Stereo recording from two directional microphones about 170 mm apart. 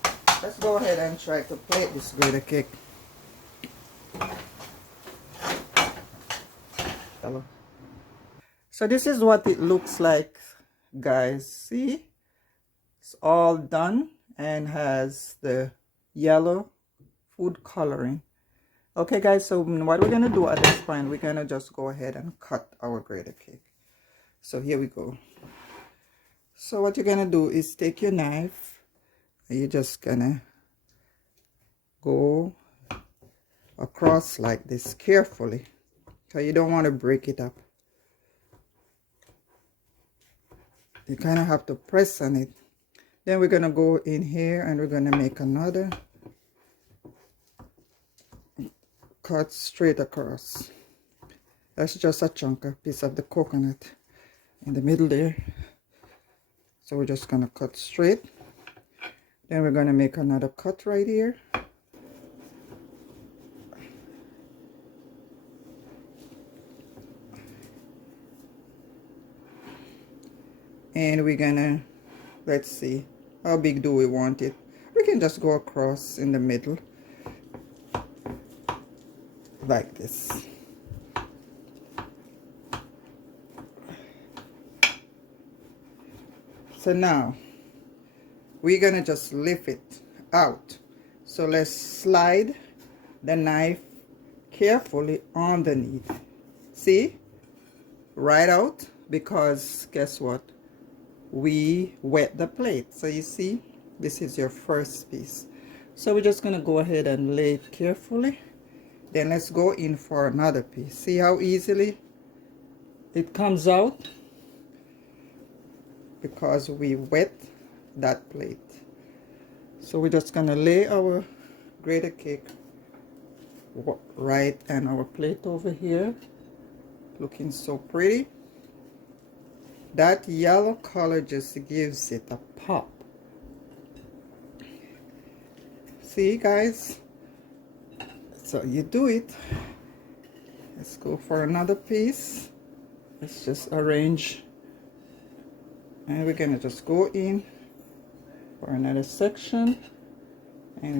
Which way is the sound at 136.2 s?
65° left (ahead or behind).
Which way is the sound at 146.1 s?
60° left (ahead or behind).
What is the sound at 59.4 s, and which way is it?
Speech, 65° left (ahead or behind).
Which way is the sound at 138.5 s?
50° left (ahead or behind).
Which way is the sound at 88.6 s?
65° left (ahead or behind).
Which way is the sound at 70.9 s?
65° left (ahead or behind).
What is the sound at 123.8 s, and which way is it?
Speech, 65° left (ahead or behind).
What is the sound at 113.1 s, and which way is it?
Speech, 50° left (ahead or behind).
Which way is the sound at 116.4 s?
65° left (ahead or behind).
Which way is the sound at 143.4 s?
55° left (ahead or behind).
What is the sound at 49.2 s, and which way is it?
Speech, 65° left (ahead or behind).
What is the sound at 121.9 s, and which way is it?
Speech, 70° left (ahead or behind).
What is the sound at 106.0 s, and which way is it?
Speech, 55° left (ahead or behind).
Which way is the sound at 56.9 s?
65° left (ahead or behind).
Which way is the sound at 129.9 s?
65° left (ahead or behind).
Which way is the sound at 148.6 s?
50° left (ahead or behind).